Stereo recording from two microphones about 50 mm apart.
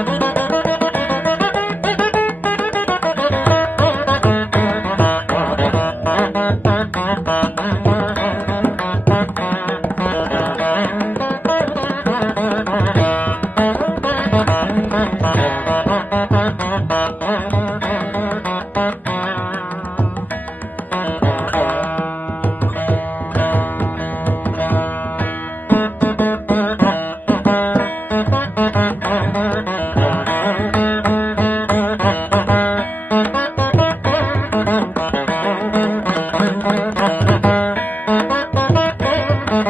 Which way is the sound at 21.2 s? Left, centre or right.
Left.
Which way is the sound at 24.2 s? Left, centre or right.
Left.